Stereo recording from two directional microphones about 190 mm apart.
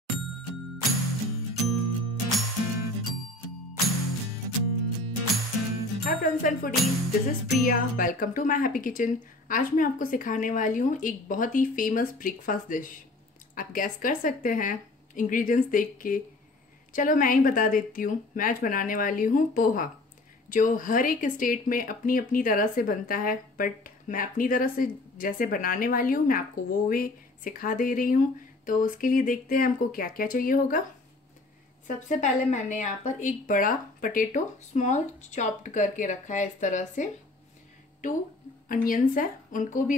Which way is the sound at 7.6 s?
45° left (ahead or behind).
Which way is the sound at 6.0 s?
45° left (ahead or behind).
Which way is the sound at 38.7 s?
45° left (ahead or behind).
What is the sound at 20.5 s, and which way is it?
Speech, 45° left (ahead or behind).